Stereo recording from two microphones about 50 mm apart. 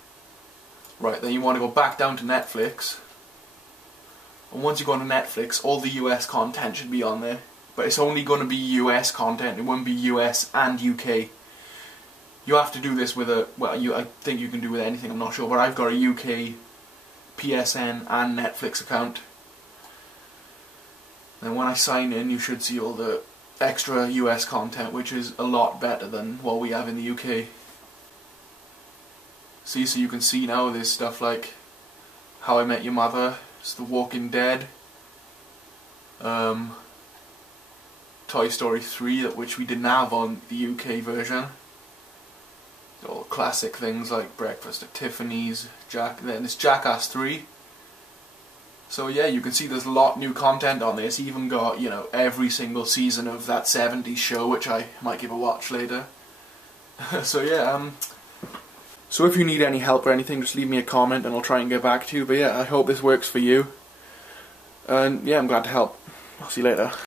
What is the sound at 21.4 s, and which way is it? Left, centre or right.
Speech, left.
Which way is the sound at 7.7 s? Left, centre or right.
Left.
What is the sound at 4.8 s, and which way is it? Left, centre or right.
Speech, left.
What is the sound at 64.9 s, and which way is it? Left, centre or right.
Speech, left.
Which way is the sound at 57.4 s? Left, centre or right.
Left.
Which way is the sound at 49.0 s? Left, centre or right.
Left.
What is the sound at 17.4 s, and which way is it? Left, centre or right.
Speech, left.